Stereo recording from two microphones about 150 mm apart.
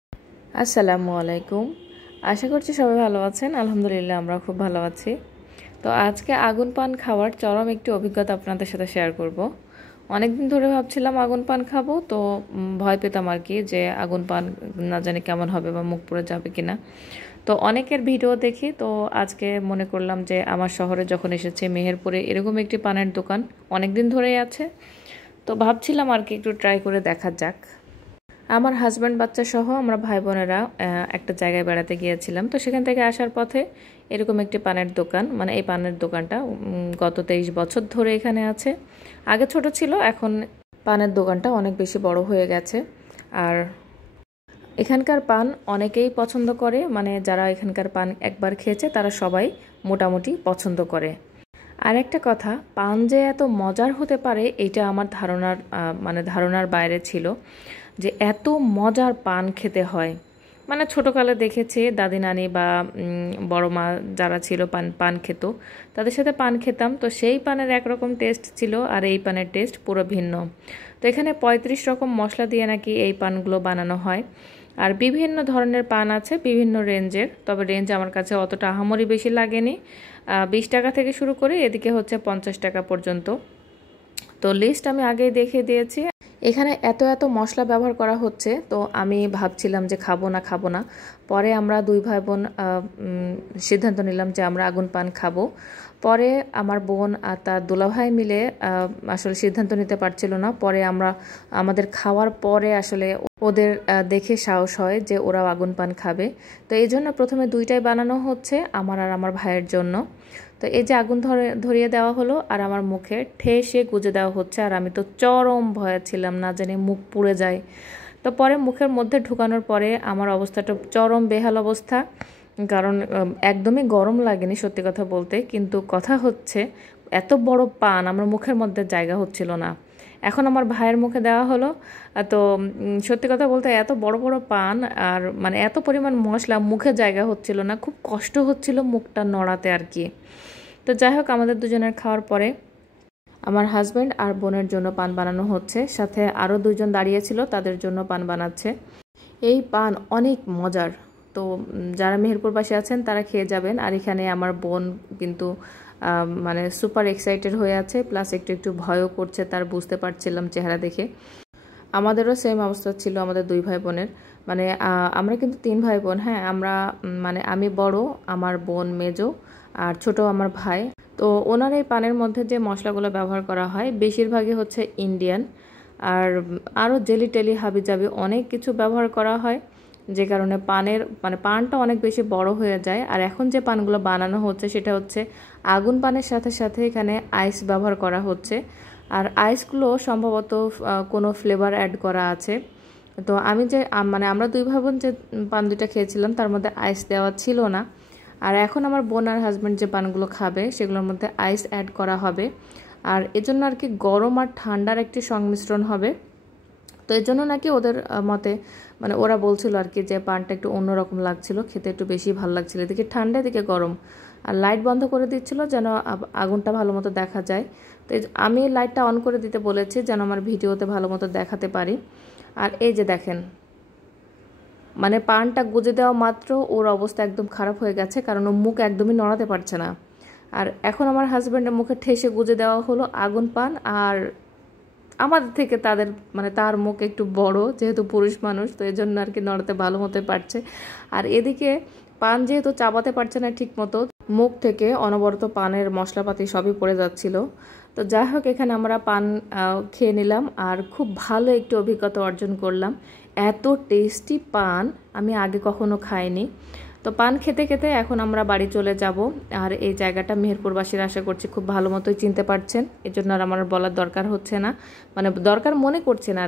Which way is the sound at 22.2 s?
5° left (ahead or behind).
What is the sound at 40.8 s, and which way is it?
A woman's voice, 30° left (ahead or behind).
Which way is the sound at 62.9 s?
5° right (ahead or behind).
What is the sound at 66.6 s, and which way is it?
A woman's voice, 10° left (ahead or behind).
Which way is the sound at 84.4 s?
15° left (ahead or behind).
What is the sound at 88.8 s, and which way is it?
Speech, 20° left (ahead or behind).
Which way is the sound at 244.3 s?
20° left (ahead or behind).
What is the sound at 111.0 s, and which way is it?
A woman's voice, 20° left (ahead or behind).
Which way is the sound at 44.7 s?
35° left (ahead or behind).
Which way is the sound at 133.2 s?
10° left (ahead or behind).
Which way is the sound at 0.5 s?
25° left (ahead or behind).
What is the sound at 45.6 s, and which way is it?
A woman's voice, 10° left (ahead or behind).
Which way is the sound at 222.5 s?
15° left (ahead or behind).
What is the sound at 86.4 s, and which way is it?
A woman's voice, 30° left (ahead or behind).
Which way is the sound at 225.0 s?
20° left (ahead or behind).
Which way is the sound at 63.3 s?
10° left (ahead or behind).